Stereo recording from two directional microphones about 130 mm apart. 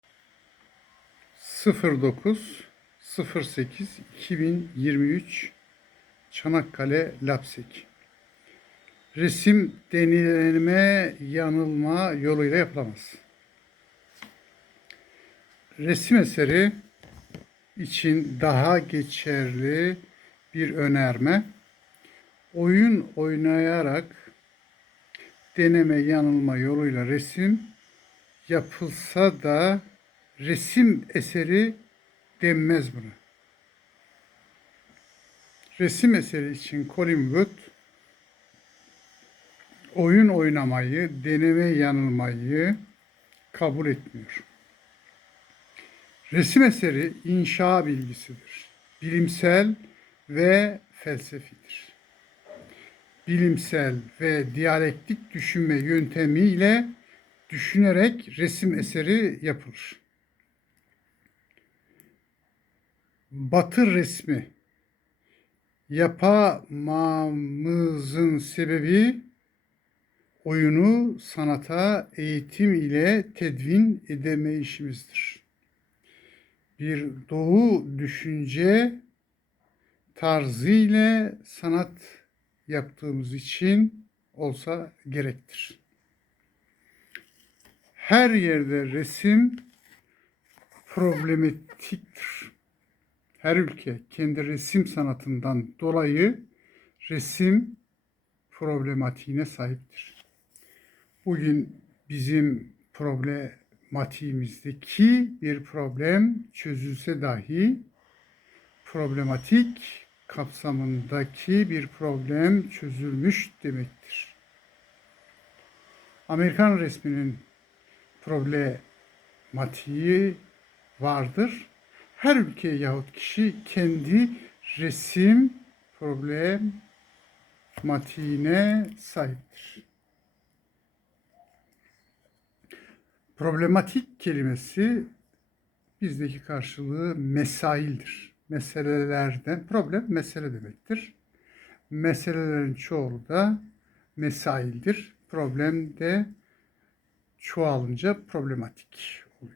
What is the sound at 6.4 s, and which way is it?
Speech, 10° right (ahead or behind).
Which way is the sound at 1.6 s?
10° right (ahead or behind).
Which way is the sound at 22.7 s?
15° right (ahead or behind).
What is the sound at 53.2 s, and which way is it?
Speech, 5° right (ahead or behind).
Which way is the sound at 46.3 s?
5° right (ahead or behind).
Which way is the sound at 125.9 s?
5° right (ahead or behind).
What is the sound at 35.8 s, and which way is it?
Speech, 5° right (ahead or behind).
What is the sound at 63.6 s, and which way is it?
Speech, 5° right (ahead or behind).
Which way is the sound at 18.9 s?
15° right (ahead or behind).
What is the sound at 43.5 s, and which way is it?
Speech, 10° right (ahead or behind).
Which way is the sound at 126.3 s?
15° right (ahead or behind).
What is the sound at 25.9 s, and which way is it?
Speech, 15° right (ahead or behind).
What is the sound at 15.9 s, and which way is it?
Speech, 10° right (ahead or behind).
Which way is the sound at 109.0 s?
15° right (ahead or behind).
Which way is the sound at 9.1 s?
10° right (ahead or behind).